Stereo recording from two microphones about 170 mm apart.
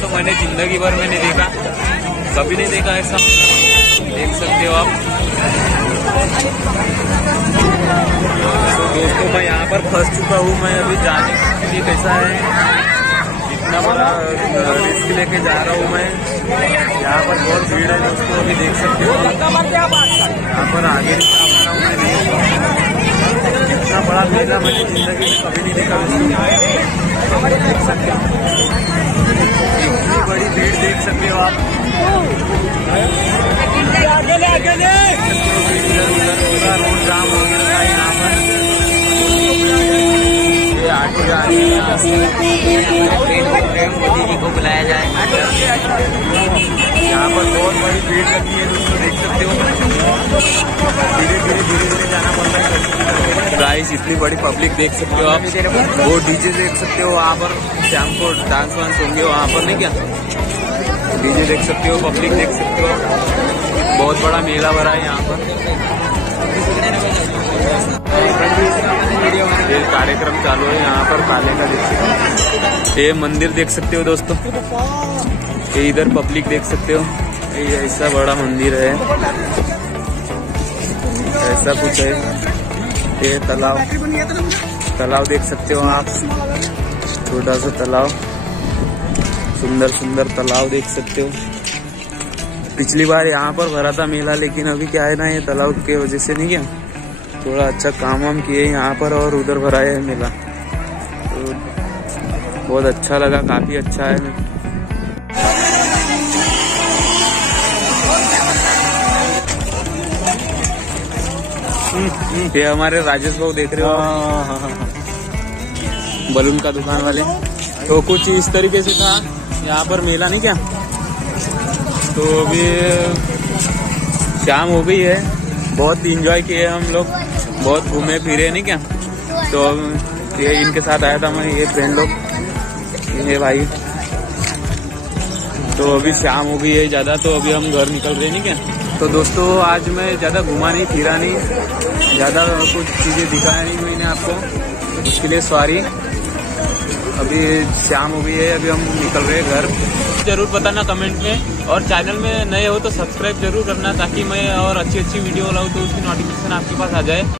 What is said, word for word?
तो मैंने जिंदगी भर में नहीं देखा, कभी नहीं देखा ऐसा। देख सकते हो आप। तो दोस्तों मैं यहाँ पर फंस चुका हूँ। मैं अभी जाने के लिए कैसा है, इतना बड़ा रिस्क लेके जा रहा हूँ मैं। यहाँ पर बहुत भीड़ है दोस्तों, अभी देख सकते हो। यहाँ पर आगे नहीं जा पा रहा हूँ मैं। इतना बड़ा मेला मैंने जिंदगी में कभी नहीं देखा दोस्तों। देख सकते हो इतनी बड़ी भीड़, देख सकते हो आप। पूरा रोड जाम हो गया था यहाँ पर। ये ऑटो जा रही है, मोदी जी को बुलाया जाए। यहाँ पर बहुत बड़ी भीड़ लगी है दोस्तों, देख सकते हो। धीरे धीरे धीरे धीरे जाना पड़ता है गाइस। इतनी बड़ी पब्लिक देख सकते हो आप। वो डीजे देख सकते हो वहाँ पर, शाम को डांस वांस होंगे वहाँ पर, नहीं क्या? डीजे देख सकते हो, पब्लिक देख सकते हो। बहुत बड़ा मेला भरा है यहाँ पर। ये कार्यक्रम चालू है यहाँ पर काले का, देख सकते हो। ये मंदिर देख सकते हो दोस्तों। ये इधर पब्लिक देख सकते हो। ये ऐसा बड़ा मंदिर है, ऐसा कुछ है। ये तालाब तालाब देख सकते हो आप, छोटा सा तालाब, सुंदर सुंदर तालाब देख सकते हो। पिछली बार यहाँ पर भरा था मेला, लेकिन अभी क्या है ना, ये तालाब के वजह से नहीं गया, थोड़ा अच्छा काम वाम किए यहाँ पर और उधर भरा है मेला। तो बहुत अच्छा लगा, काफी अच्छा है। ये हमारे राजेश भाव देख रहे हो, बलून का दुकान वाले। तो कुछ इस तरीके से था यहाँ पर मेला, नहीं क्या? तो अभी शाम हो गई है, बहुत इंजॉय किए हम लोग, बहुत घूमे फिरे, नहीं क्या? तो ये इनके साथ आया था मैं, ये फ्रेंड लोग, ये भाई। तो अभी शाम हो गई है ज़्यादा, तो अभी हम घर निकल रहे, नहीं क्या? तो दोस्तों आज मैं ज़्यादा घुमा नहीं फिरा नहीं, ज़्यादा कुछ चीज़ें दिखाया नहीं मैंने आपको, उसके लिए सॉरी। अभी शाम हो गई है, अभी हम निकल रहे हैं घर। जरूर बताना कमेंट में, और चैनल में नए हो तो सब्सक्राइब जरूर करना, ताकि मैं और अच्छी अच्छी वीडियो लाऊँ तो उसकी नोटिफिकेशन आपके पास आ जाए।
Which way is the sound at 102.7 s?
10° right (ahead or behind).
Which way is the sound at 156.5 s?
Centre (ahead or behind).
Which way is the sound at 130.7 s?
10° right (ahead or behind).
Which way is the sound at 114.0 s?
5° right (ahead or behind).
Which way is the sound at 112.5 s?
10° right (ahead or behind).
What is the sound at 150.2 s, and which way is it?
Speech, centre (ahead or behind).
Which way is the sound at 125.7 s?
15° right (ahead or behind).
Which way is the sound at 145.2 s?
20° right (ahead or behind).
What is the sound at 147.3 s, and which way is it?
Speech, 20° right (ahead or behind).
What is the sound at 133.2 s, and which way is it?
Speech, 5° right (ahead or behind).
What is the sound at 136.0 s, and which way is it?
Speech, 15° right (ahead or behind).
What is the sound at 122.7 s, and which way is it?
Speech, 10° right (ahead or behind).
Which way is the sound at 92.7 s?
15° right (ahead or behind).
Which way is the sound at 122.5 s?
20° right (ahead or behind).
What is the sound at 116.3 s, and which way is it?
Speech, 30° right (ahead or behind).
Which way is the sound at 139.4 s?
15° right (ahead or behind).